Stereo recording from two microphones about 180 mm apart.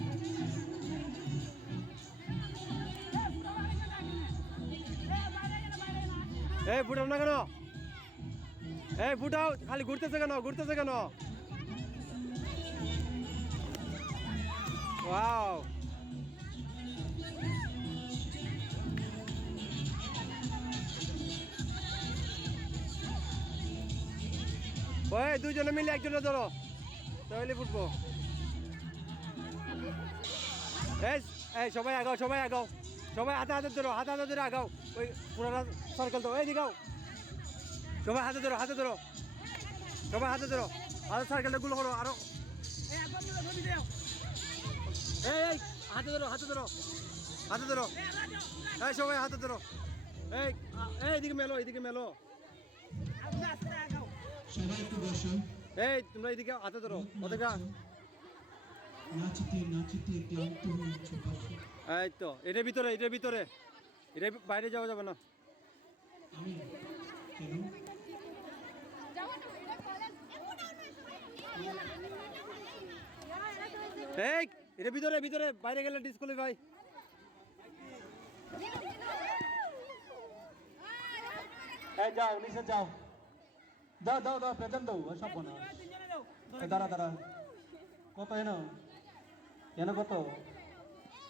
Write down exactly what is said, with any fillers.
এই ফুটাও না কেন? এই ফুটাও, খালি ঘুরতেছে কেন? ঘুরতেছে কেন? ওয়াও, ওই দুজনে মিলে একজনে ধরো তাহলে ফুটবো। এই সবাই আগাও, সবাই আগাও, সবাই হাতে হাতে ধরো, হাতে হাতে ধরে আগাও। ওই পুরোটা সার্কেল তো এই দিকাও, সবাই হাতে ধরো, হাতে ধরো, সবাই হাতে ধরো, আরো সার্কেলটা গুলো করো আরো। এই হাতে ধরো, হাতে ধরো, হাতে ধরো, এই সবাই হাতে ধরো। এই এইদিকে মেলো, এইদিকে মেলো। এই তোমরা এইদিকে হাতে ধরো। এই তো এটার ভিতরে, এটার ভিতরে, এটা বাইরে যাওয়া যাবে না। এই এটা ভিতরে, ভিতরে, বাইরে গেলে ডিসকোয়ালিফাই। এই যাও, নিচে যাও, দাও দাও দাও, প্রেজেন্ট দাও, সব না দাঁড়া দাঁড়া। কত এনো, এনো কত?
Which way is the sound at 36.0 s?
15° right (ahead or behind).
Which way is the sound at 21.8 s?
60° left (ahead or behind).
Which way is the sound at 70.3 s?
40° right (ahead or behind).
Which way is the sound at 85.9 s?
45° left (ahead or behind).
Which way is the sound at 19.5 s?
30° left (ahead or behind).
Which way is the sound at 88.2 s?
40° right (ahead or behind).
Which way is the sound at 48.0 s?
75° left (ahead or behind).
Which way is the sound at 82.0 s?
35° right (ahead or behind).